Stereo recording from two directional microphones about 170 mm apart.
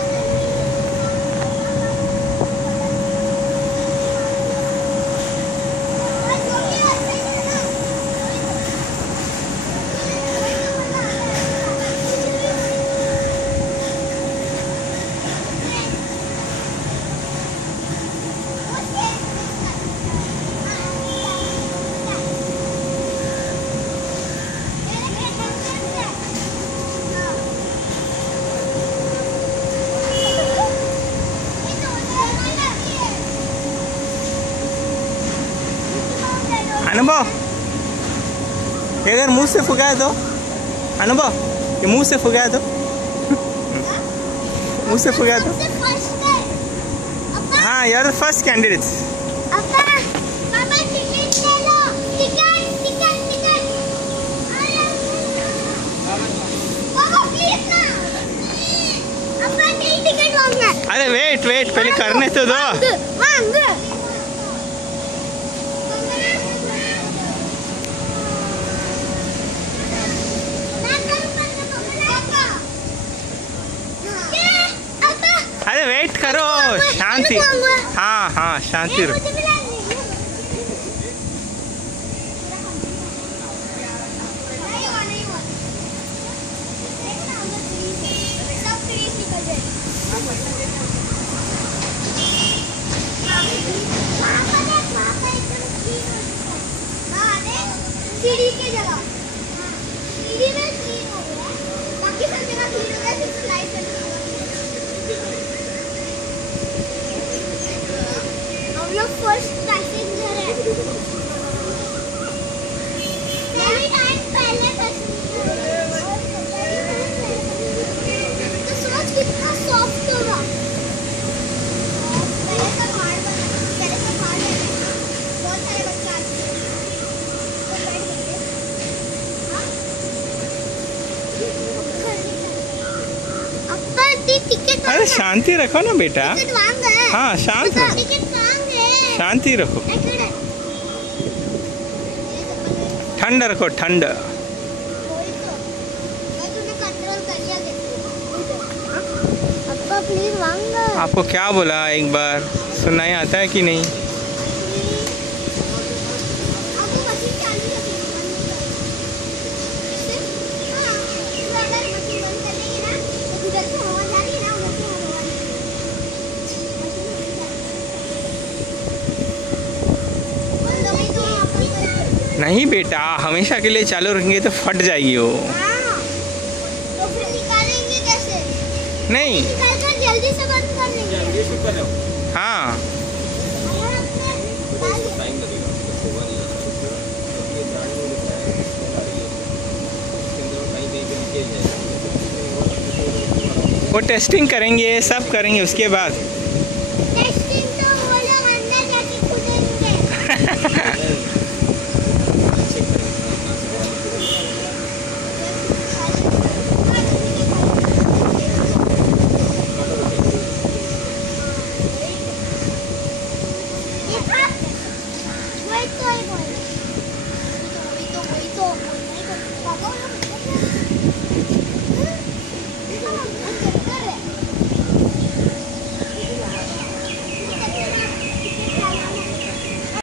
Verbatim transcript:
अनुभव ये अगर मुंह से फुकाए तो अनुभव ये मुंह से फुकाए तो मुंह से फुकाए तो हाँ यार फर्स्ट कैंडिडेट अरे वेट वेट पहले करने तो दो अरे वेट करो शांति हाँ हाँ शांति रहो सीढ़ी के जगह सीढ़ी में क्लीन हो गया बाकी सब जगह क्लीन हो गया सिर्फ स्लाइड करना हम लोग फर्स्ट पैसेंजर है पहले टाइम पहले पैसेंजर तो सोच कितना सॉफ्ट होगा पहले तो हार्ड बना पहले तो हार्ड है बहुत सारे बच्चे आते हैं तो बैठ गए हां अपन टिकट अरे शांति रखो ना बेटा टिकट मांग है हां शांत रहो टिकट मांग है शांति रखो ठंड रखो ठंड कोई तो मैं तूने कंट्रोल कर लिया अपा प्लीज मांग आपको क्या बोला एक बार सुनाई आता है कि नहीं आपको मशीन चालू अगर मशीन बंद कर लेंगे ना तो उधर से हवा जा रही है ना उधर से हवा आ रही है नहीं बेटा हमेशा के लिए चालू रखेंगे तो फट जाएगी वो तो फिर निकालेंगे कैसे नहीं निकाल कर जल्दी से बंद कर लेंगे जल्दी से करो हाँ टाइम लगेगा होगा नहीं ये ब्रांड में लिखा है इसके अंदर कहीं कहीं पे लीकेज है वो टेस्टिंग करेंगे सब करेंगे उसके बाद टेस्टिंग तो वो लोग अंदर जाके खुदेंगे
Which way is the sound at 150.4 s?
15° left (ahead or behind).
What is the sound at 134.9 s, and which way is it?
Speech, 35° left (ahead or behind).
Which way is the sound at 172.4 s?
20° left (ahead or behind).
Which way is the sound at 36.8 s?
15° left (ahead or behind).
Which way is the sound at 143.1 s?
25° left (ahead or behind).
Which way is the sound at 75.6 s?
10° left (ahead or behind).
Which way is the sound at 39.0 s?
15° left (ahead or behind).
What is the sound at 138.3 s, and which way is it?
Children playing, 65° left (ahead or behind).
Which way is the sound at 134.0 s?
Centre (ahead or behind).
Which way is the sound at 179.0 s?
15° left (ahead or behind).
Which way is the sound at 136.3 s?
20° left (ahead or behind).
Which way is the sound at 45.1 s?
20° left (ahead or behind).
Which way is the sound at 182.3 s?
20° left (ahead or behind).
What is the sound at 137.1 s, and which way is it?
Speech, 40° left (ahead or behind).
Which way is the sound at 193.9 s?
20° left (ahead or behind).